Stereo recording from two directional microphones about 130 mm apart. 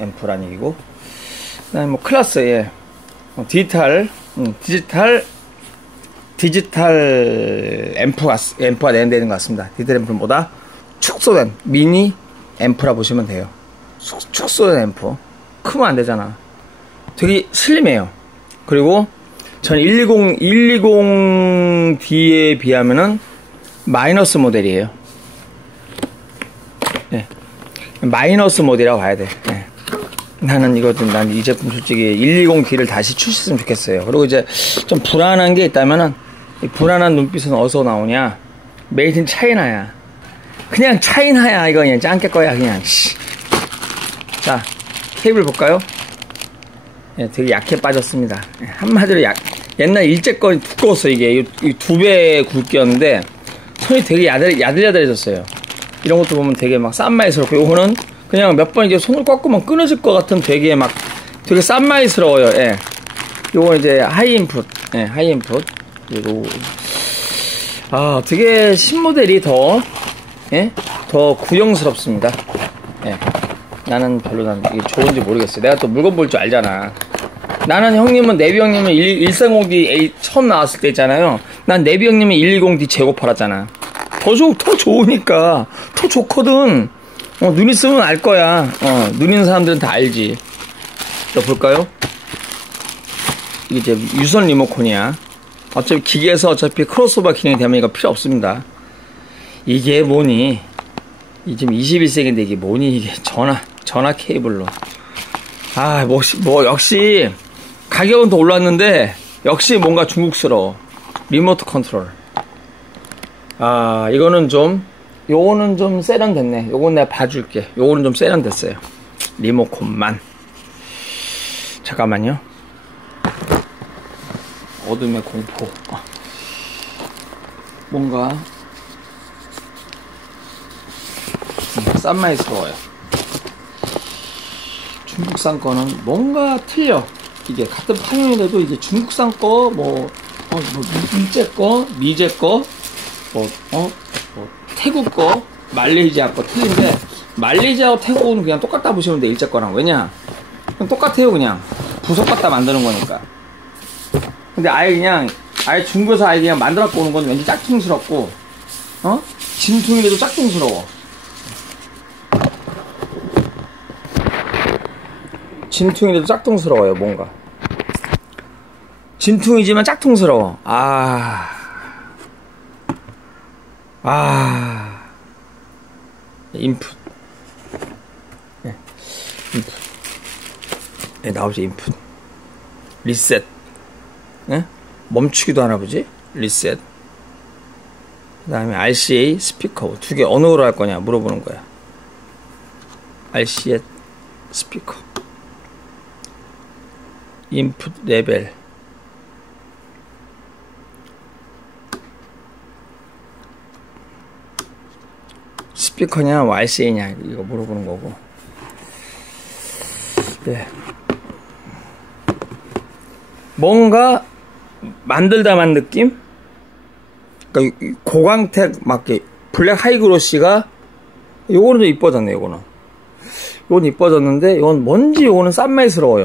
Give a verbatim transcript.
앰프란 얘기고, 그다음에 뭐 클래스에 디지털 음, 디지털 디지털 앰프가 앰프가 내는되는 것 같습니다. 디지털 앰프는 뭐다? 축소된 미니 앰프라 보시면 돼요. 축소된 앰프. 크면 안 되잖아. 되게 슬림해요. 그리고 전 일이공 디에 비하면은 마이너스 모델이에요. 네. 마이너스 모델이라고 봐야 돼. 네. 나는 이거 좀, 난 이 제품 솔직히 일이공 디를 다시 출시했으면 좋겠어요. 그리고 이제 좀 불안한 게 있다면은, 이 불안한 눈빛은 어디서 나오냐? 메이드 인 차이나야. 그냥 차이나야. 이거 그냥 짱깨 거야, 그냥. 씨. 자, 케이블 볼까요? 예, 되게 약해 빠졌습니다. 한마디로 약, 옛날 일제 거 두꺼웠어, 이게. 이 두 배 굵기였는데, 손이 되게 야들, 야들야들해졌어요. 이런 것도 보면 되게 막 싼마이스럽고, 요거는 그냥 몇 번 이제 손을 꺾으면 끊어질 것 같은 되게 막, 되게 싼마이스러워요, 예. 요거 이제 하이인풋, 예, 하이인풋. 그리고, 아, 되게 신모델이 더, 예? 더 구형스럽습니다. 예. 나는 별로 난 이게 좋은지 모르겠어요. 내가 또 물건 볼 줄 알잖아. 나는 형님은, 네비 형님은 일삼공 디 에이 처음 나왔을 때 있잖아요. 난 네비 형님이 일이공 디 재고 팔았잖아. 더 좋, 더 좋으니까. 더 좋거든. 어, 눈 있으면 알 거야. 어, 눈 있는 사람들은 다 알지. 자, 볼까요? 이게 이제 유선 리모컨이야. 어차피 기계에서 어차피 크로스오버 기능이 되면 이거 필요 없습니다. 이게 뭐니? 이 지금 이십일 세기인데 이게 뭐니? 이게 전화, 전화 케이블로. 아, 뭐, 뭐, 역시, 가격은 더 올랐는데, 역시 뭔가 중국스러워. 리모트 컨트롤. 아, 이거는 좀, 요거는 좀 세련됐네. 요건 내가 봐줄게. 요거는 좀 세련됐어요. 리모컨만. 잠깐만요. 어둠의 공포. 아. 뭔가, 싼마이스러워요. 중국산 거는 뭔가 틀려. 이게 같은 판형이라도 이제 중국산 거, 뭐, 어, 뭐, 일제 거, 미제 거, 뭐, 어, 뭐, 태국 거, 말레이시아 거 틀린데, 말레이시아하고 태국은 그냥 똑같다 보시면 돼, 일제 거랑. 왜냐? 그냥 똑같아요, 그냥. 부속 갖다 만드는 거니까. 근데 아예 그냥, 아예 중국에서 아예 그냥 만들어갖고 오는 건 왠지 짝퉁스럽고, 어? 진퉁이라도 짝퉁스러워. 진퉁이라도 짝퉁스러워요, 뭔가. 진퉁이지만 짝퉁스러워. 아. 아. 인풋. 네. 인풋. 네, 나오지, 인풋. 리셋. 네? 멈추기도 하나 보지? 리셋. 그 다음에 알씨에이 스피커. 두 개 어느 거로 할 거냐 물어보는 거야. 알씨에이 스피커. 인풋 레벨. 스피커냐 알씨에이냐 이거 물어보는 거고. 네. 뭔가 만들다만 느낌? 그러니까 고광택 맞게 블랙 하이그로시가 요거는 좀 이뻐졌네. 요거는 요건 이뻐졌는데 요건 뭔지 요거는 싼마이스러워요.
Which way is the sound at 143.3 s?
80° right.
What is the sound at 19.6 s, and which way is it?
Speech, 25° left (ahead or behind).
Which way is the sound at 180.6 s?
75° right (ahead or behind).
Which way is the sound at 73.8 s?
5° right (ahead or behind).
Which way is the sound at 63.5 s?
20° left (ahead or behind).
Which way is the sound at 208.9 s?
10° left (ahead or behind).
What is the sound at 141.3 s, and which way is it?
Speech, 45° right (ahead or behind).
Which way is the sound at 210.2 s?
15° left (ahead or behind).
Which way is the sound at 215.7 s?
20° right (ahead or behind).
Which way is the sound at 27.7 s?
5° left (ahead or behind).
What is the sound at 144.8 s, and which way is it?
Speech, 45° right (ahead or behind).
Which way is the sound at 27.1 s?
5° left (ahead or behind).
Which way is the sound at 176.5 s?
5° right (ahead or behind).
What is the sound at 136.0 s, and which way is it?
Speech, 40° right (ahead or behind).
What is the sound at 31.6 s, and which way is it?
Speech, 20° left (ahead or behind).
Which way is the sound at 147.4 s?
45° right (ahead or behind).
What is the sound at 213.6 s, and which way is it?
Speech, 20° left (ahead or behind).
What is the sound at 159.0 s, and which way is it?
Speech, 35° right (ahead or behind).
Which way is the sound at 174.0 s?
Centre (ahead or behind).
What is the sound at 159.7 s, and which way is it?
Speech, 50° right (ahead or behind).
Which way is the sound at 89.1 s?
25° left (ahead or behind).